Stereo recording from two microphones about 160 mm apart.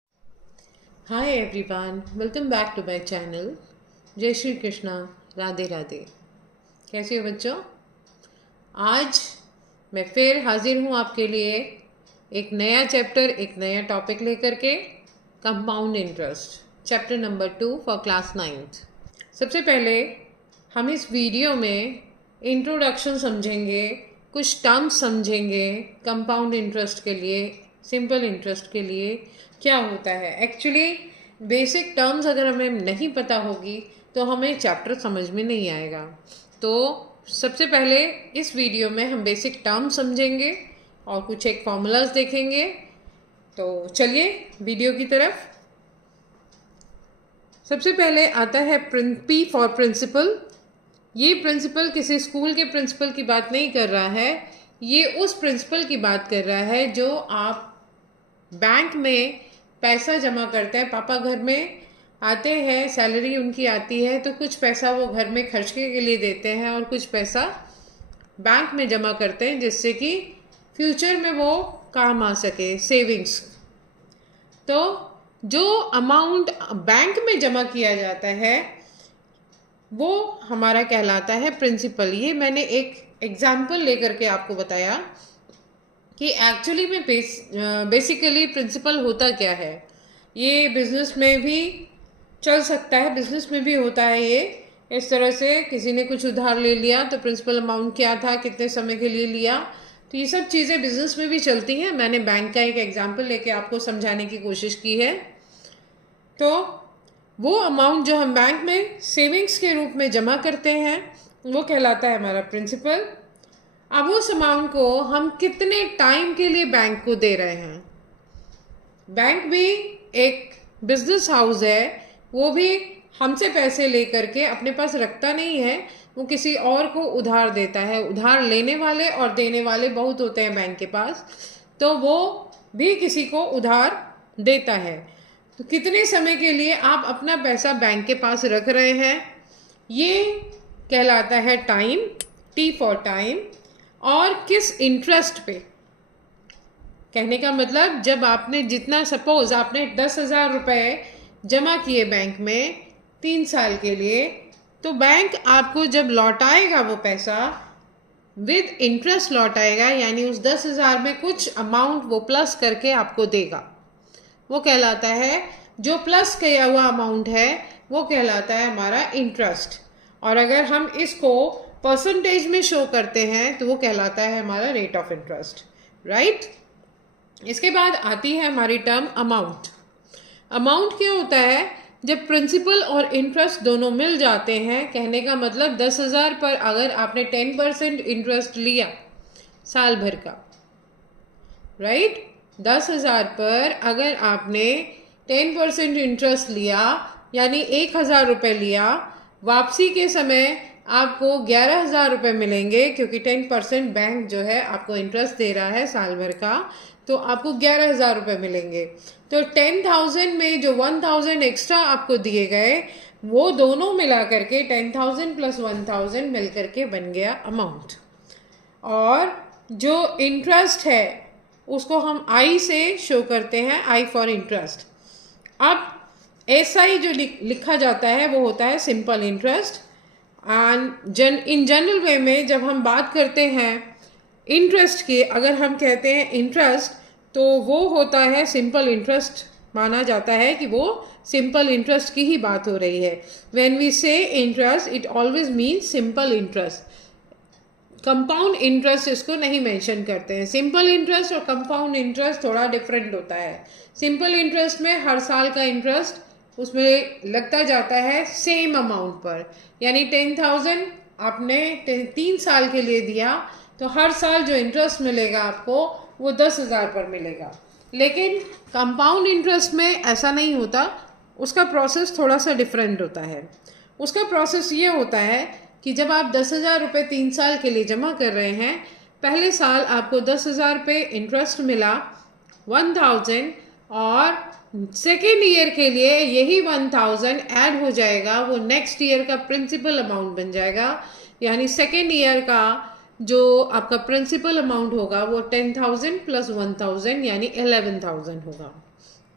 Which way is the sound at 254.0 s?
40° right (ahead or behind).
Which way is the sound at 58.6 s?
45° right (ahead or behind).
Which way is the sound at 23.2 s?
30° right (ahead or behind).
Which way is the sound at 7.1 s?
30° right (ahead or behind).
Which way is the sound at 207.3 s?
30° right (ahead or behind).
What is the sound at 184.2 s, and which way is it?
A woman's voice, 35° right (ahead or behind).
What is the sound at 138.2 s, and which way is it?
A woman's voice, 45° right (ahead or behind).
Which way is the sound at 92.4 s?
35° right (ahead or behind).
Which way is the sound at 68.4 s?
45° right (ahead or behind).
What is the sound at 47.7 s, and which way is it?
A woman's voice, 30° right (ahead or behind).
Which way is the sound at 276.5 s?
30° right (ahead or behind).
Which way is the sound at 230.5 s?
35° right (ahead or behind).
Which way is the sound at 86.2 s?
35° right (ahead or behind).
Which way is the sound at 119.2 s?
40° right (ahead or behind).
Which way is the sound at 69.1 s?
45° right (ahead or behind).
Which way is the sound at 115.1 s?
40° right (ahead or behind).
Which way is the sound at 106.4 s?
40° right (ahead or behind).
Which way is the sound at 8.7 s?
30° right (ahead or behind).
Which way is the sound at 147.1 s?
40° right (ahead or behind).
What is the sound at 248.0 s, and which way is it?
A woman's voice, 40° right (ahead or behind).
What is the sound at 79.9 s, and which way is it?
A woman's voice, 40° right (ahead or behind).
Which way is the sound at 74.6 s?
35° right (ahead or behind).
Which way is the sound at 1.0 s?
35° right (ahead or behind).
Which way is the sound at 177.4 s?
40° right (ahead or behind).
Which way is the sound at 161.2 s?
35° right (ahead or behind).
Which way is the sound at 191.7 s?
40° right (ahead or behind).